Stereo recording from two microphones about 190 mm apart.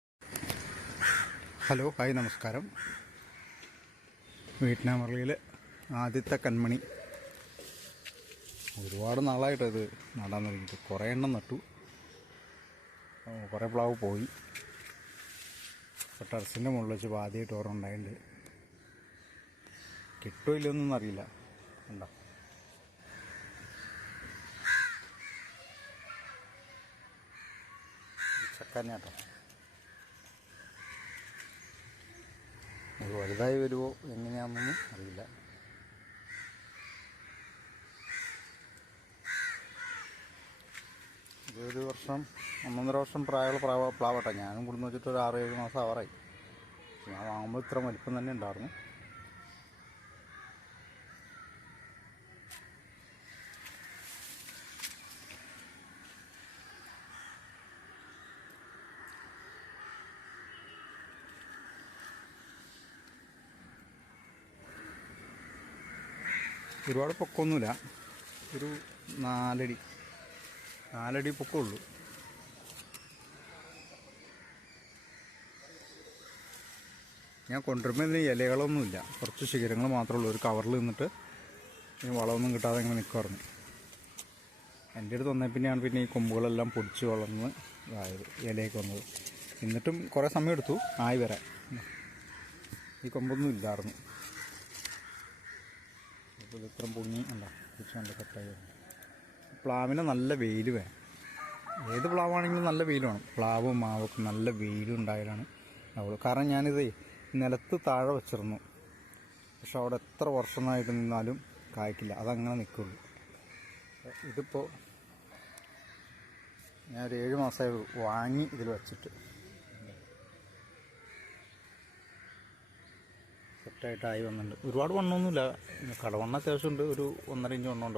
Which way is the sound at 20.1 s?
10° right (ahead or behind).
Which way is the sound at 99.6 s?
5° right (ahead or behind).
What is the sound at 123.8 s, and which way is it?
A man's voice, 5° right (ahead or behind).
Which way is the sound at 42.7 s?
Centre (ahead or behind).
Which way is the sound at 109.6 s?
15° right (ahead or behind).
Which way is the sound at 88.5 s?
10° right (ahead or behind).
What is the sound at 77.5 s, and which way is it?
Speech, 10° right (ahead or behind).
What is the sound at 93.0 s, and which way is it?
Speech, 15° right (ahead or behind).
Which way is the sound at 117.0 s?
10° right (ahead or behind).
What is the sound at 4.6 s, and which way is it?
Speech, centre (ahead or behind).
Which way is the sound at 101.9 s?
15° right (ahead or behind).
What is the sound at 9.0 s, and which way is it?
Speech, 25° right (ahead or behind).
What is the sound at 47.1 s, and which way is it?
Speech, centre (ahead or behind).